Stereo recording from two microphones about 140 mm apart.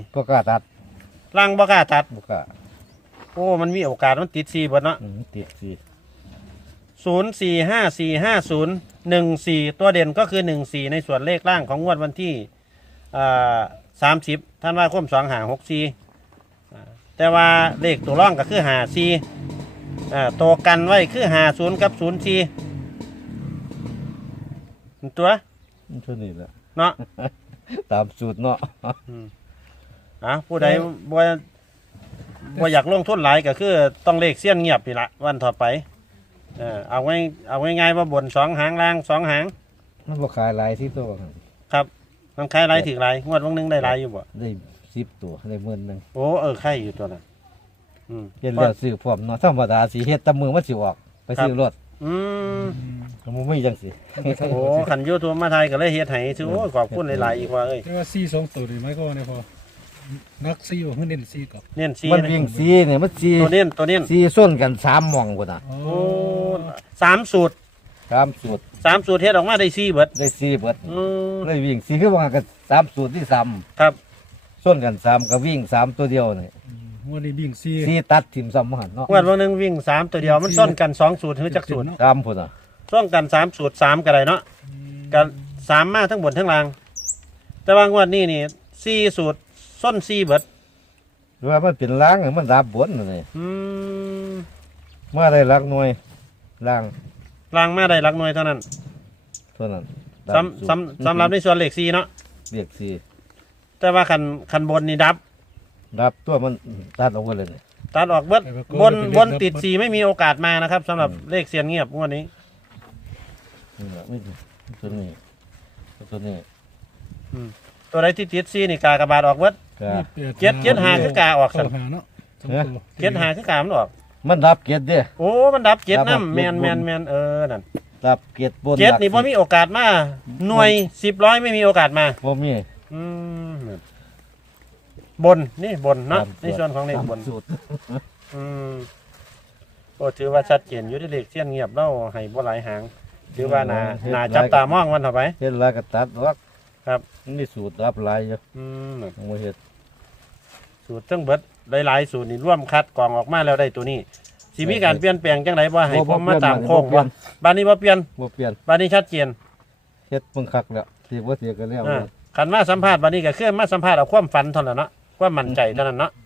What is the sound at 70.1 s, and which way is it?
Speech, 45° left (ahead or behind).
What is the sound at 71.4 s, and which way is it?
Speech, 45° left (ahead or behind).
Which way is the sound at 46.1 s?
Centre (ahead or behind).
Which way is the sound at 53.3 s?
50° left (ahead or behind).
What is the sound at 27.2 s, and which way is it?
A man's voice, 50° left (ahead or behind).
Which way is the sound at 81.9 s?
45° left (ahead or behind).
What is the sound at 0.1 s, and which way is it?
Speech, 40° left (ahead or behind).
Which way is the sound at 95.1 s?
45° left (ahead or behind).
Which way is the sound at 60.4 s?
90° left.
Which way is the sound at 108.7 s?
Centre (ahead or behind).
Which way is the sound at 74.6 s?
45° left (ahead or behind).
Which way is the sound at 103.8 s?
5° left (ahead or behind).